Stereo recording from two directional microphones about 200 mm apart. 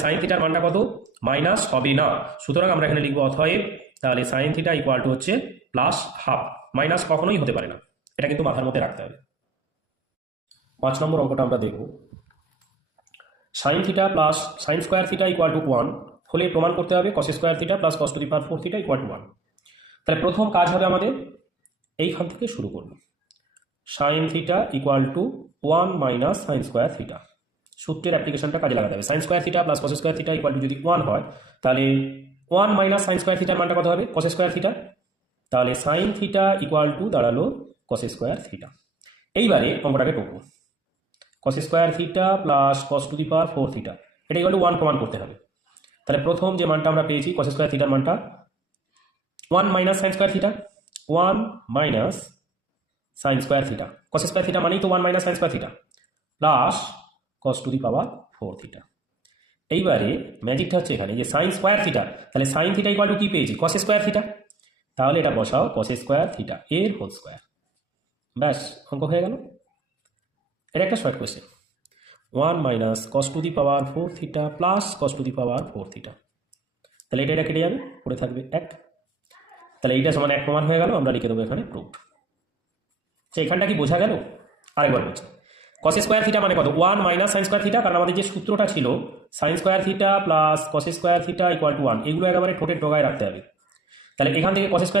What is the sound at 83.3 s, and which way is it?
A man's voice, 25° right (ahead or behind).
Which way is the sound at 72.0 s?
30° right (ahead or behind).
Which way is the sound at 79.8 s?
25° right (ahead or behind).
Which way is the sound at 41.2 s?
20° right (ahead or behind).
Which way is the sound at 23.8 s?
25° right (ahead or behind).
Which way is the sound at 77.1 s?
25° right (ahead or behind).